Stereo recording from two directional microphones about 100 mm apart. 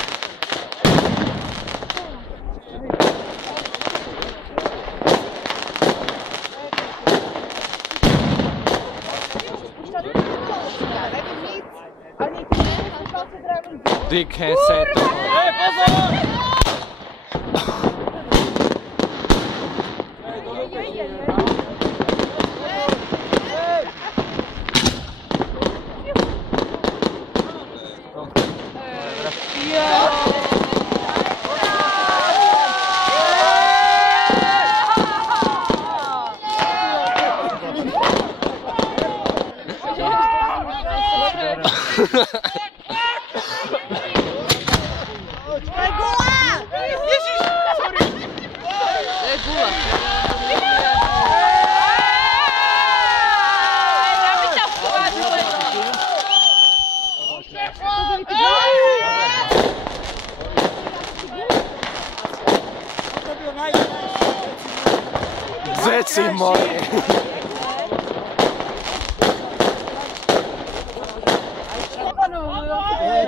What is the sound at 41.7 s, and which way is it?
Speech, 35° left (ahead or behind).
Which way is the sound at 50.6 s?
25° left (ahead or behind).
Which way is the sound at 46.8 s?
5° left (ahead or behind).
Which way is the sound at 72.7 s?
20° right (ahead or behind).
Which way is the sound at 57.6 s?
5° left (ahead or behind).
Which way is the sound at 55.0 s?
45° left (ahead or behind).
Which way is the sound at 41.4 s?
10° left (ahead or behind).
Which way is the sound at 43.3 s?
40° left (ahead or behind).